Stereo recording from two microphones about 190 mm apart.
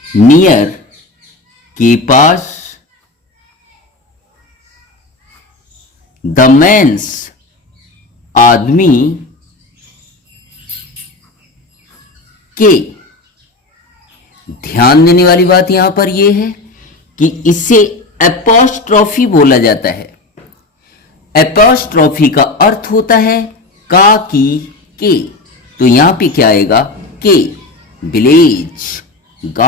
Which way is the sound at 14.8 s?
55° left (ahead or behind).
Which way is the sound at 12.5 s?
45° left (ahead or behind).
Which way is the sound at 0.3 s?
45° left (ahead or behind).